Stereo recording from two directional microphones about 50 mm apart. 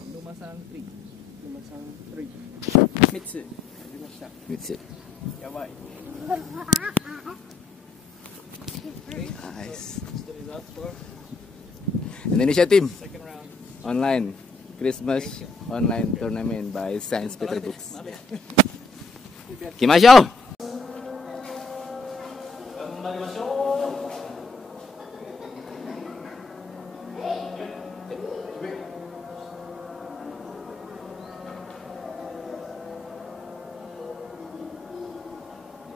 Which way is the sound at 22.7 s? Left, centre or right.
Centre.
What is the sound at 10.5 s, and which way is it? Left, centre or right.
Speech, centre.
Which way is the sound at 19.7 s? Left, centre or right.
Centre.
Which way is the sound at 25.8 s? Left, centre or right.
Centre.